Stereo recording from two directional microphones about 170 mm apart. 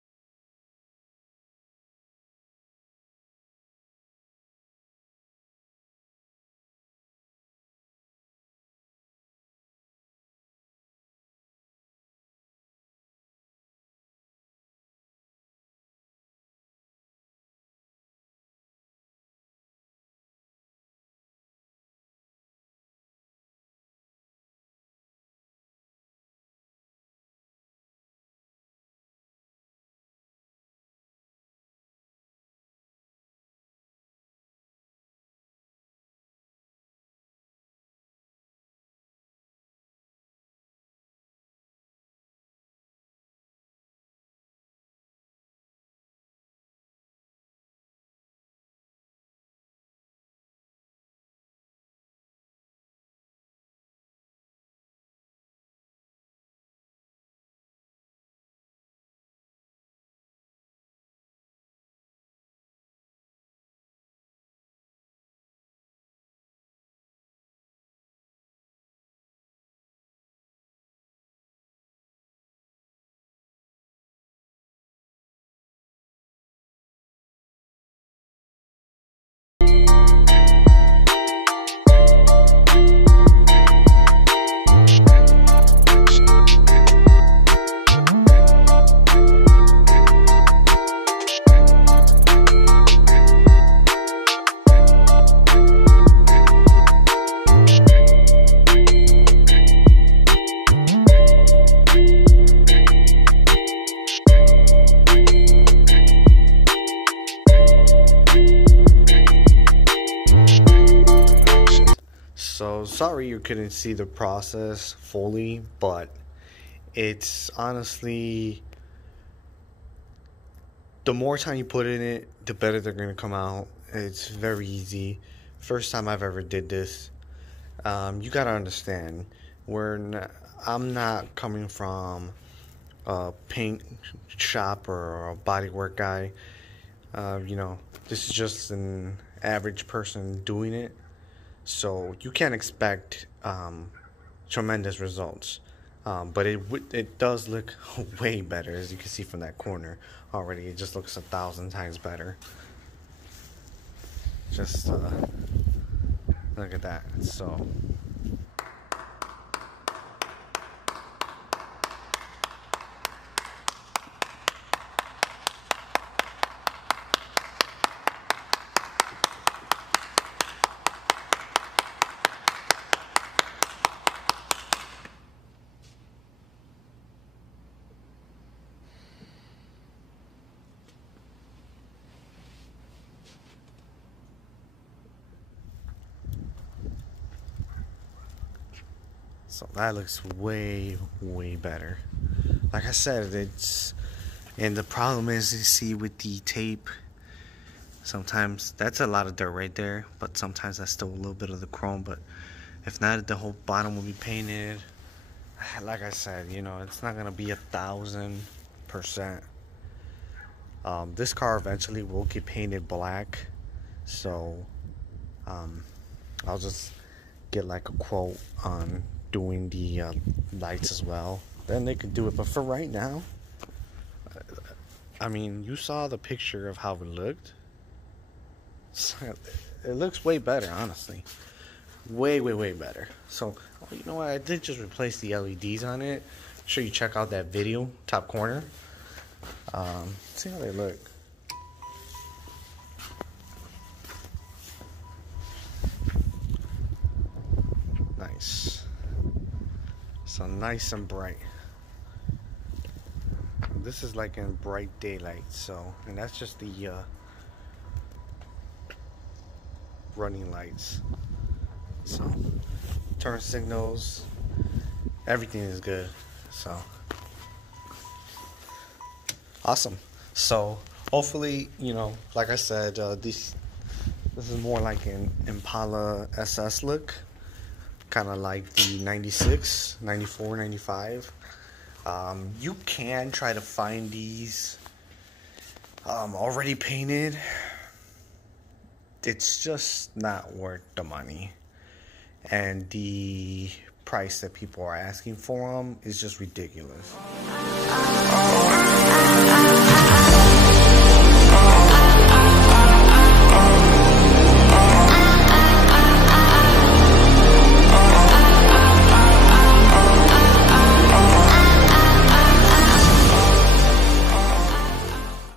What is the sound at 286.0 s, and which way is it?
Speech, 15° right (ahead or behind).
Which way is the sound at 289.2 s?
15° right (ahead or behind).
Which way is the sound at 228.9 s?
5° right (ahead or behind).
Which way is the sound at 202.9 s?
Centre (ahead or behind).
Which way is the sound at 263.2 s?
5° right (ahead or behind).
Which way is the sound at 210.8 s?
10° right (ahead or behind).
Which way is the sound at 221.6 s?
25° right (ahead or behind).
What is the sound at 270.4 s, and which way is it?
Breathing, 20° right (ahead or behind).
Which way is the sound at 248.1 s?
5° right (ahead or behind).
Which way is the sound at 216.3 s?
20° right (ahead or behind).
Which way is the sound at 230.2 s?
10° right (ahead or behind).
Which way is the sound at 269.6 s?
10° right (ahead or behind).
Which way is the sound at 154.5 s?
5° right (ahead or behind).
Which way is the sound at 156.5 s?
Centre (ahead or behind).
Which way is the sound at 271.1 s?
15° right (ahead or behind).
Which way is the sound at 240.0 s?
20° right (ahead or behind).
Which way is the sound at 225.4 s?
5° right (ahead or behind).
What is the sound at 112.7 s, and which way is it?
Speech, 10° right (ahead or behind).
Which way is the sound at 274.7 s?
5° left (ahead or behind).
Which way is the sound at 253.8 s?
5° right (ahead or behind).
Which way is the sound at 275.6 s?
10° right (ahead or behind).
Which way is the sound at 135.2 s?
5° right (ahead or behind).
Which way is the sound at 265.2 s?
10° right (ahead or behind).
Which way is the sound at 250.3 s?
Centre (ahead or behind).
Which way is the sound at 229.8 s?
15° left (ahead or behind).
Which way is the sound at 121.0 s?
5° right (ahead or behind).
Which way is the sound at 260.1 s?
Centre (ahead or behind).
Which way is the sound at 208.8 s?
10° right (ahead or behind).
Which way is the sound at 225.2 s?
5° right (ahead or behind).